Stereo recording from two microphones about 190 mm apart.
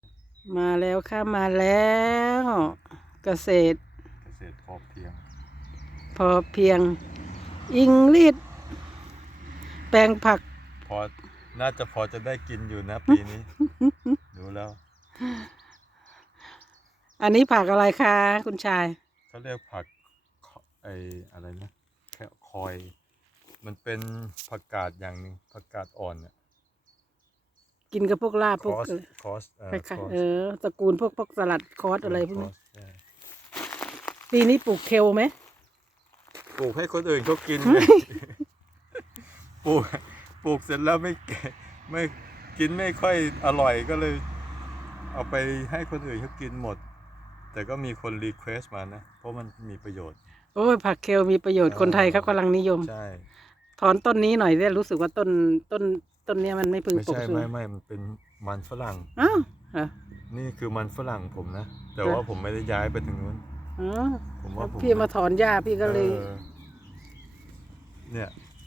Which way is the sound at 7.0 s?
45° left (ahead or behind).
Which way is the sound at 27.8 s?
5° right (ahead or behind).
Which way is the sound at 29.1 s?
5° left (ahead or behind).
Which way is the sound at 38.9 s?
10° right (ahead or behind).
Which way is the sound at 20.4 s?
5° left (ahead or behind).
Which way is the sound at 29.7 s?
5° right (ahead or behind).